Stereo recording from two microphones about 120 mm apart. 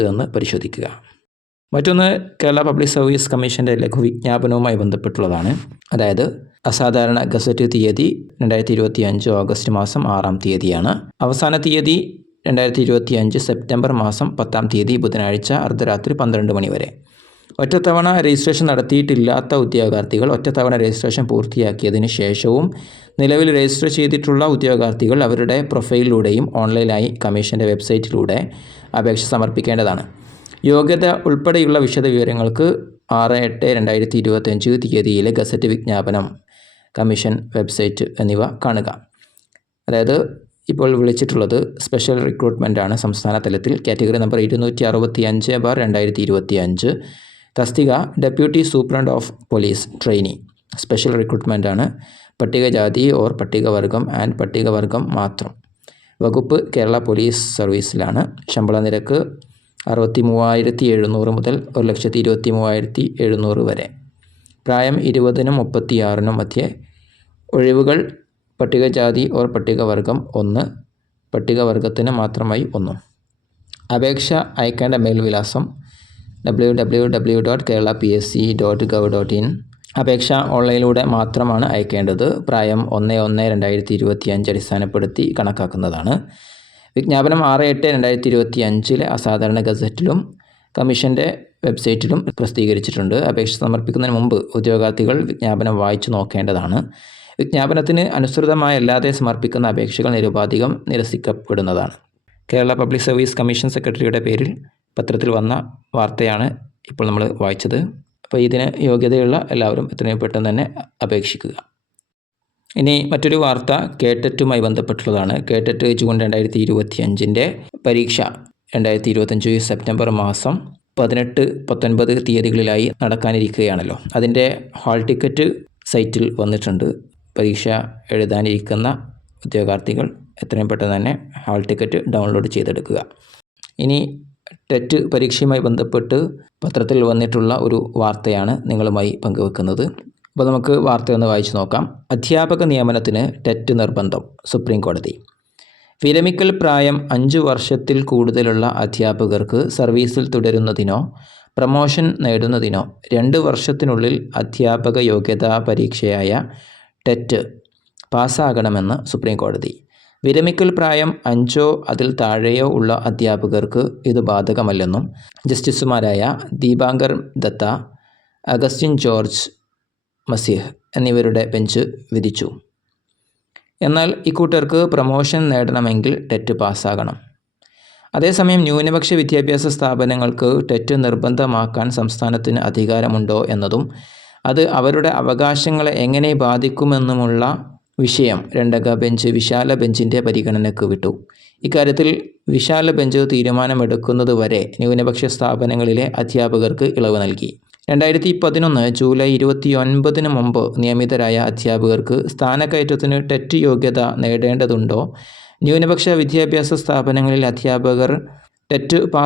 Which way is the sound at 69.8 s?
40° left (ahead or behind).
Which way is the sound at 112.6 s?
55° left (ahead or behind).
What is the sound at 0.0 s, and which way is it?
Speech, 45° left (ahead or behind).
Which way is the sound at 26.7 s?
40° left (ahead or behind).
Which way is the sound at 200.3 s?
20° left (ahead or behind).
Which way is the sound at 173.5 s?
35° left (ahead or behind).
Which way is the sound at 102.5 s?
55° left (ahead or behind).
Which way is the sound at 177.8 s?
40° left (ahead or behind).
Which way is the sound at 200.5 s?
35° left (ahead or behind).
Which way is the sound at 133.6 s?
40° left (ahead or behind).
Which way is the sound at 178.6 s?
35° left (ahead or behind).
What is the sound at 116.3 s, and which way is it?
Speech, 50° left (ahead or behind).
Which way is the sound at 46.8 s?
40° left (ahead or behind).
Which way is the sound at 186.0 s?
40° left (ahead or behind).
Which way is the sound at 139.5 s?
40° left (ahead or behind).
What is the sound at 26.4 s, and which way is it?
Speech, 25° left (ahead or behind).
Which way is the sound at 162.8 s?
35° left (ahead or behind).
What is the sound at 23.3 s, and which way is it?
Speech, 40° left (ahead or behind).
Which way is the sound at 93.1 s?
45° left (ahead or behind).